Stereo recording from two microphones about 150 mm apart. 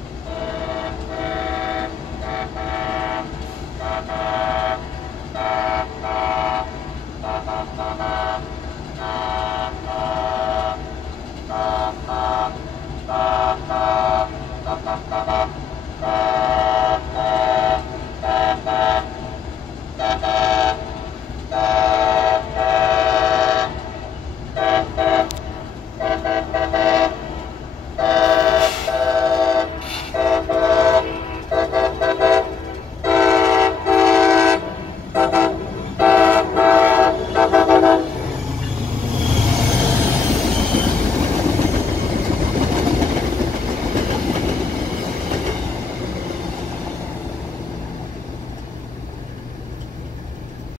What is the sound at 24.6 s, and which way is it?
Vehicle, 25° right (ahead or behind).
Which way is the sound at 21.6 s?
20° right (ahead or behind).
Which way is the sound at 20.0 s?
25° right (ahead or behind).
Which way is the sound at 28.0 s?
25° right (ahead or behind).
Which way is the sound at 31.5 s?
20° right (ahead or behind).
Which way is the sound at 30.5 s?
20° right (ahead or behind).